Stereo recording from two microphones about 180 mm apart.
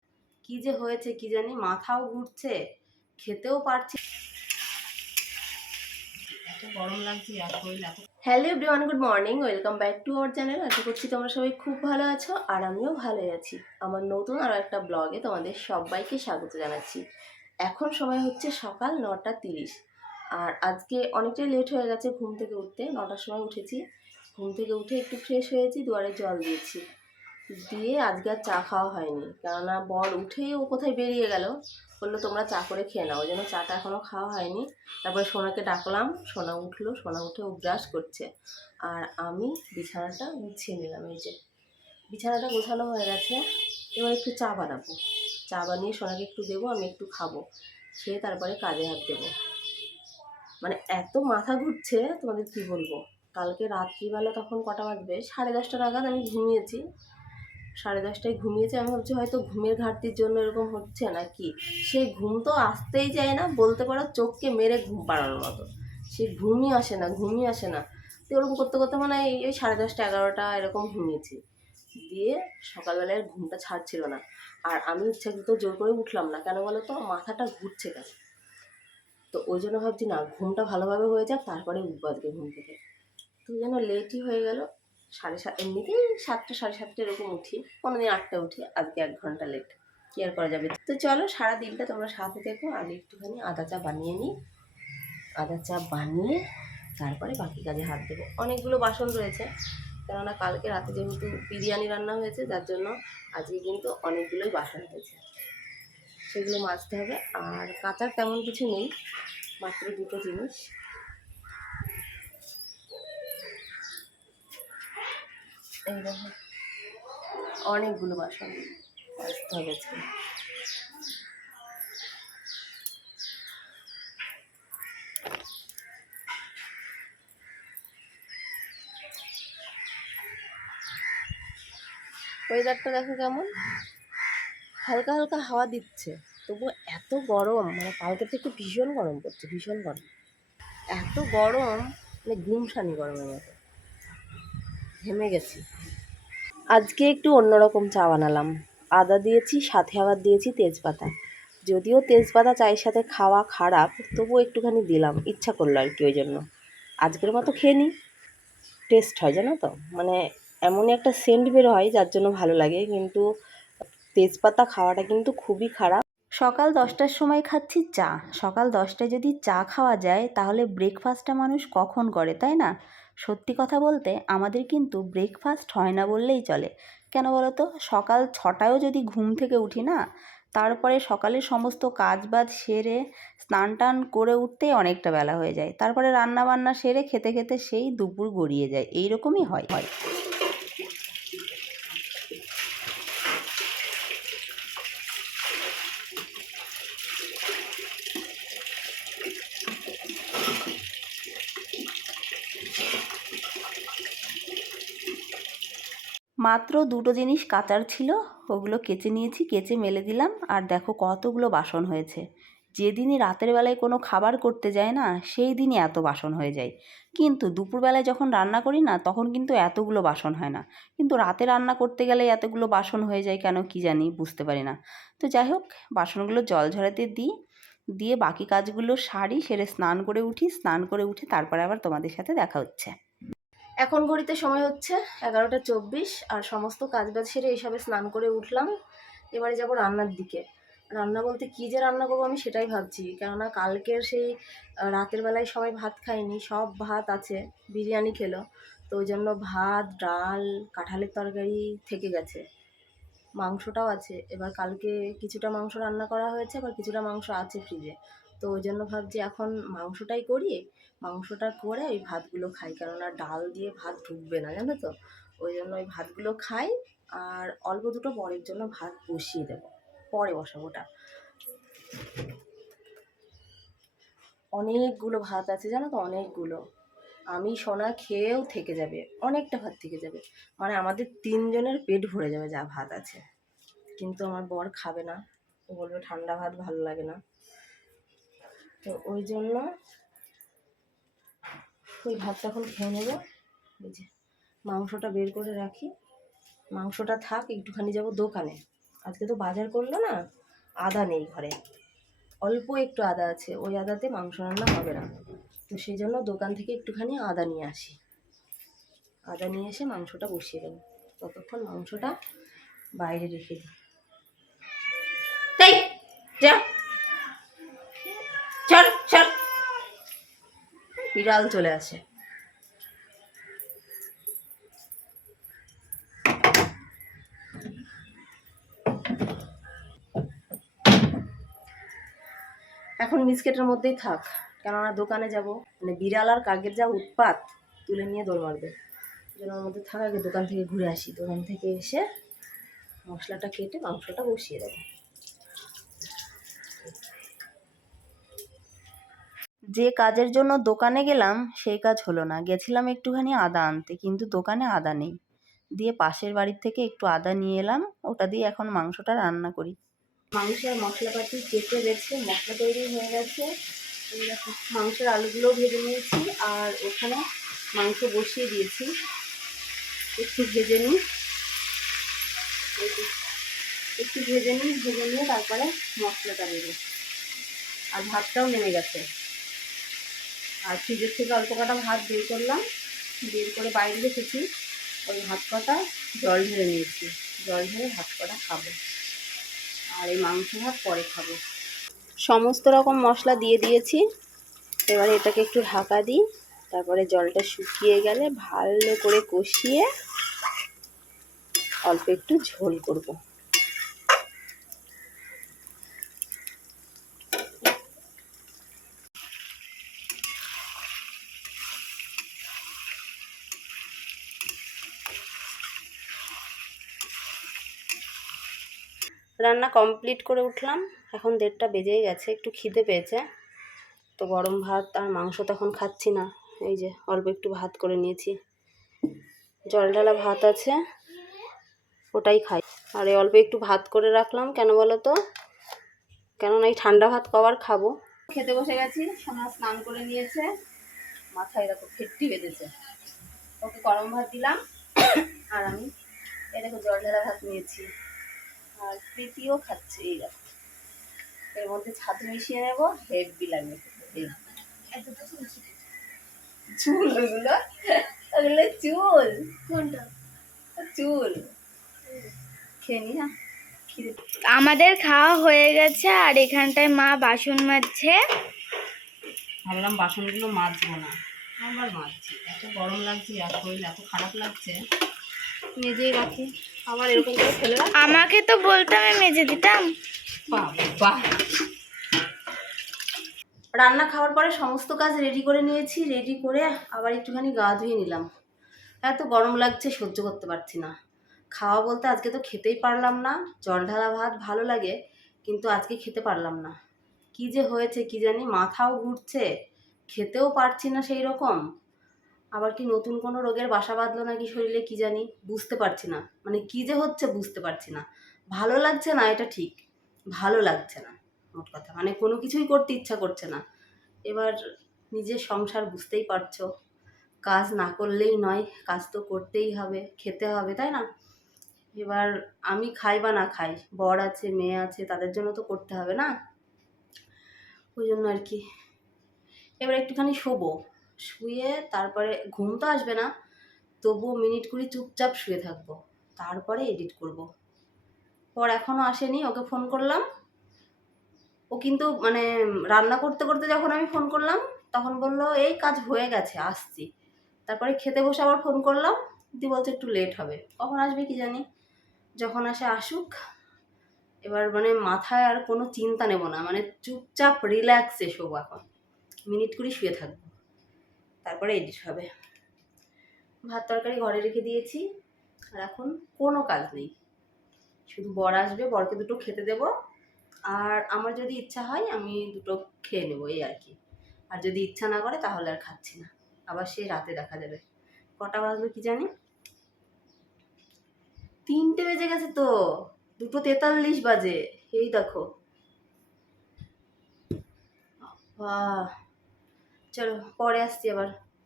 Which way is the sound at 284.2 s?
Centre (ahead or behind).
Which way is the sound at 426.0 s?
Centre (ahead or behind).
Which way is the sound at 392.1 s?
Centre (ahead or behind).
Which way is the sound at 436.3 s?
Centre (ahead or behind).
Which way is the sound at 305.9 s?
Centre (ahead or behind).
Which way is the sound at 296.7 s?
Centre (ahead or behind).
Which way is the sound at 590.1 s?
5° left (ahead or behind).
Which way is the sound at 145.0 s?
Centre (ahead or behind).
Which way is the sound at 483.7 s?
5° left (ahead or behind).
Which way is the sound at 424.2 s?
5° left (ahead or behind).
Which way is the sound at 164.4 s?
5° right (ahead or behind).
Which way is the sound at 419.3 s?
5° left (ahead or behind).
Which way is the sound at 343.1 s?
Centre (ahead or behind).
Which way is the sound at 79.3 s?
Centre (ahead or behind).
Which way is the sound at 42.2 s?
Centre (ahead or behind).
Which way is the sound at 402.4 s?
5° left (ahead or behind).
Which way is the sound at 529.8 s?
5° left (ahead or behind).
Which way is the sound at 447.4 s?
15° left (ahead or behind).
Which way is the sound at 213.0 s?
5° right (ahead or behind).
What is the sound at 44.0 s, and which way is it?
Speech, 5° left (ahead or behind).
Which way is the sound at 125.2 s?
35° right (ahead or behind).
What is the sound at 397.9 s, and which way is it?
Dishes, centre (ahead or behind).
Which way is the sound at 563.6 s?
10° left (ahead or behind).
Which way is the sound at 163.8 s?
5° right (ahead or behind).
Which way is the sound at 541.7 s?
5° left (ahead or behind).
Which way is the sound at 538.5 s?
5° left (ahead or behind).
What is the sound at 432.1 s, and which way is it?
Speech, 5° left (ahead or behind).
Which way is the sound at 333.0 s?
Centre (ahead or behind).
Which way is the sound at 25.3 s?
5° left (ahead or behind).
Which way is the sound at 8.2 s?
5° left (ahead or behind).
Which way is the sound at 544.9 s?
5° left (ahead or behind).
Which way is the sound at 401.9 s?
20° left (ahead or behind).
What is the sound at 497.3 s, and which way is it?
Speech, centre (ahead or behind).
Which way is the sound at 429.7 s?
Centre (ahead or behind).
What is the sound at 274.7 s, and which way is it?
Speech, centre (ahead or behind).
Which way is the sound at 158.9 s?
5° right (ahead or behind).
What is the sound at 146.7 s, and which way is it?
A woman's voice, centre (ahead or behind).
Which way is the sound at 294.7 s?
5° left (ahead or behind).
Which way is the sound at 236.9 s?
Centre (ahead or behind).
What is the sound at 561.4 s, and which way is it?
Speech, 5° left (ahead or behind).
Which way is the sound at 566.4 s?
10° left (ahead or behind).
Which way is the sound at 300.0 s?
Centre (ahead or behind).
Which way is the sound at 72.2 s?
Centre (ahead or behind).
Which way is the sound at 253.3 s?
Centre (ahead or behind).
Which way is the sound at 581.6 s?
5° left (ahead or behind).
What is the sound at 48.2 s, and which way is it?
A woman's voice, 5° left (ahead or behind).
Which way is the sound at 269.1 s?
Centre (ahead or behind).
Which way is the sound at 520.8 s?
Centre (ahead or behind).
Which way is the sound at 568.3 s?
5° left (ahead or behind).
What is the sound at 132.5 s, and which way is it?
Speech, centre (ahead or behind).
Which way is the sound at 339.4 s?
5° right (ahead or behind).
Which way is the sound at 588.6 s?
5° left (ahead or behind).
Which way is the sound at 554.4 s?
5° left (ahead or behind).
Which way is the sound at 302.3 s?
Centre (ahead or behind).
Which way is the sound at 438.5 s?
10° left (ahead or behind).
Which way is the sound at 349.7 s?
10° right (ahead or behind).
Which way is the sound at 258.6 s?
Centre (ahead or behind).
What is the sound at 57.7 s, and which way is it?
A woman's voice, centre (ahead or behind).